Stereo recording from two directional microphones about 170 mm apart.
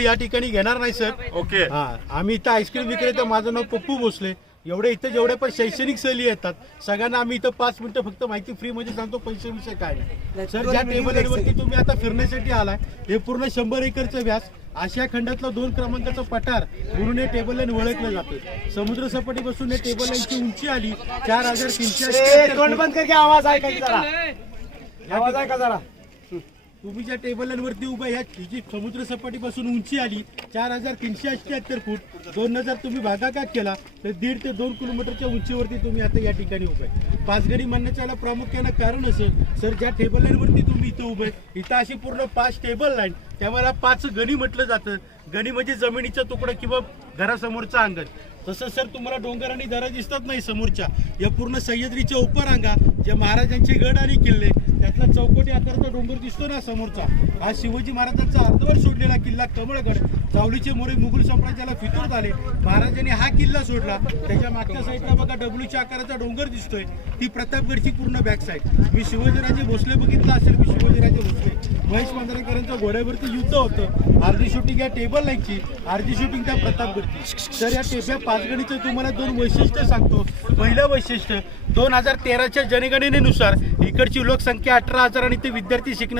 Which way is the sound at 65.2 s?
80° left.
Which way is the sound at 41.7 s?
50° right (ahead or behind).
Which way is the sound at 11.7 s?
25° left (ahead or behind).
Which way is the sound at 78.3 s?
20° left (ahead or behind).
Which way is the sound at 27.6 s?
20° right (ahead or behind).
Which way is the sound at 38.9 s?
45° right (ahead or behind).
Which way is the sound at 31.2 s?
50° right (ahead or behind).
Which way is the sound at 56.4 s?
70° left (ahead or behind).